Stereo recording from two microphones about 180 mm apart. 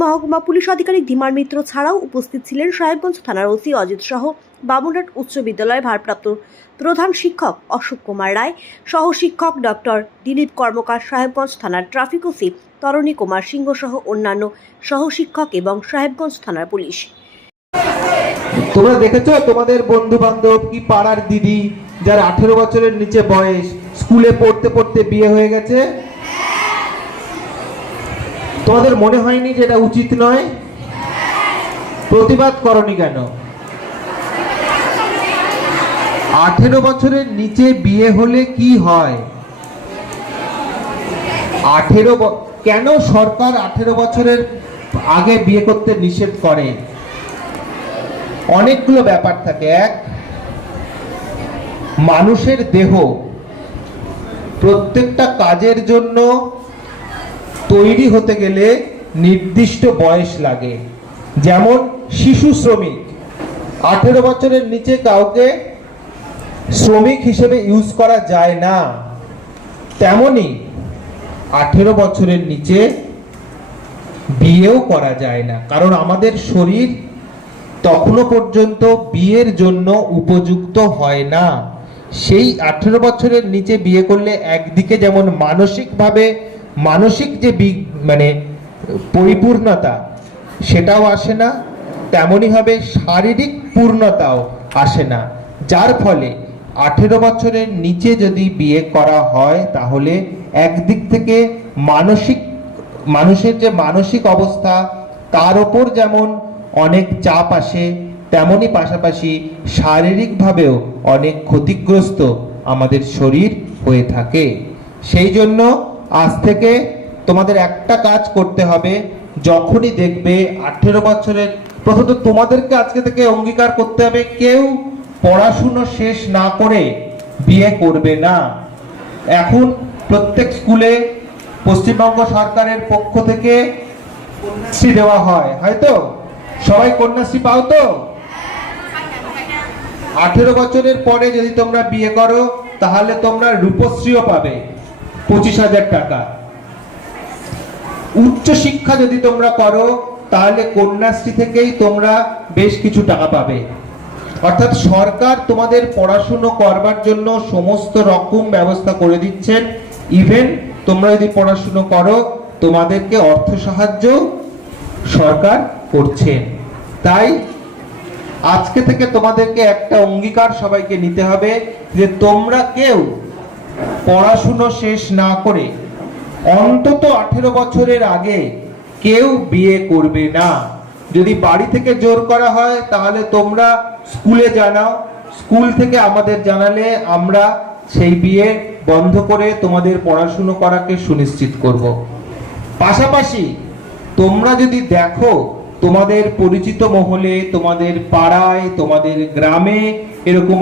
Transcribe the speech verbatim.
মহকুমা পুলিশ আধিকারিক ধীমান মিত্র ছাড়াও উপস্থিত ছিলেন সাহেবগঞ্জ থানার ওসি অজিত সহ বামুনহাট উচ্চ বিদ্যালয়ের ভারপ্রাপ্ত প্রধান শিক্ষক অশোক কুমার রায়, সহ শিক্ষক ডক্টর দিলীপ কর্মকার, সাহেবগঞ্জ থানার ট্রাফিক ওসি তরণী কুমার সিংহ সহ অন্যান্য সহ শিক্ষক এবং সাহেবগঞ্জ থানার পুলিশ। তোমরা দেখেছো তোমাদের বন্ধু বান্ধব কি পাড়ার দিদি যার আঠেরো বছরের নিচে বয়স, স্কুলে পড়তে পড়তে বিয়ে হয়ে গেছে, তোমাদের মনে হয়নি যে এটা উচিত নয়? প্রতিবাদ করনি কেন? আঠেরো বছরের নিচে বিয়ে হলে কি হয়? আঠেরো কেন সরকার আঠেরো বছরের আগে বিয়ে করতে নিষেধ করে? অনেকগুলো ব্যাপার থাকে। এক, মানুষের দেহ প্রত্যেকটা কাজের জন্য তৈরি হতে গেলে নির্দিষ্ট বয়স লাগে। যেমন শিশু শ্রমিক, আঠেরো বছরের নিচে কাউকে শ্রমিক হিসেবে ইউজ করা যায় না। তেমনি আঠেরো বছরের নিচে বিয়েও করা যায় না, কারণ আমাদের শরীর তখনও পর্যন্ত বিয়ের জন্য উপযুক্ত হয় না। সেই আঠেরো বছরের নিচে বিয়ে করলে একদিকে যেমন মানসিকভাবে মানসিক যে মানে পরিপূর্ণতা সেটাও আসে না, তেমনি ভাবে শারীরিক পূর্ণতাও আসে না। যার ফলে আঠেরো বছরের নিচে যদি বিয়ে করা হয় তাহলে একদিক থেকে মানসিক মানুষের যে মানসিক অবস্থা তার ওপর যেমন অনেক চাপ আসে, তেমনি পাশাপাশি শারীরিকভাবেও অনেক ক্ষতিগ্রস্ত আমাদের শরীর হয়ে থাকে। সেই জন্য আজ থেকে তোমাদের একটা কাজ করতে হবে, যখনই দেখবে আঠেরো বছরের, প্রথমত তোমাদেরকে আজকে থেকে অঙ্গীকার করতে হবে কেউ পড়াশুনো শেষ না করে বিয়ে করবে না। এখন প্রত্যেক স্কুলে পশ্চিমবঙ্গ সরকারের পক্ষ থেকে কন্যাশ্রী দেওয়া হয়, হয়তো সবাই কন্যাশ্রী পাও তো? আঠেরো বছরের পরে যদি তোমরা বিয়ে করো তাহলে তোমরা রূপশ্রীও পাবে পঁচিশ হাজার টাকা। উচ্চ শিক্ষা যদি তোমরা করো তাহলে কন্যাশ্রী থেকেই তোমরা বেশ কিছু টাকা পাবে। অর্থাৎ সরকার তোমাদের পড়াশুনো করবার জন্য সমস্ত রকম ব্যবস্থা করে দিচ্ছেন। ইভেন তোমরা যদি পড়াশুনো করো তোমাদেরকে অর্থ সাহায্য সরকার করছেন। তাই আজকে থেকে তোমাদেরকে একটা অঙ্গীকার সবাইকে নিতে হবে যে তোমরা কেউ পড়াশুনো শেষ না করে অন্তত আঠেরো বছরের আগে কেউ বিয়ে করবে না। যদি বাড়ি থেকে জোর করা হয় তাহলে তোমরা স্কুলে জানাও, স্কুল থেকে আমাদের জানালে আমরা সেই বিয়ে বন্ধ করে তোমাদের পড়াশুনো করাকে সুনিশ্চিত করব। পাশাপাশি তোমরা যদি দেখো তোমাদের পরিচিত মহলে, তোমাদের পাড়ায়, তোমাদের গ্রামে এরকম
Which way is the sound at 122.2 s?
40° right (ahead or behind).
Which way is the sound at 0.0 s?
10° left (ahead or behind).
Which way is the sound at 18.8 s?
45° right (ahead or behind).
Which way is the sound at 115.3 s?
60° right (ahead or behind).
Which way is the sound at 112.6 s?
60° right (ahead or behind).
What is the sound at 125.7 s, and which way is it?
Speech, 35° right (ahead or behind).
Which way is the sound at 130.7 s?
35° right (ahead or behind).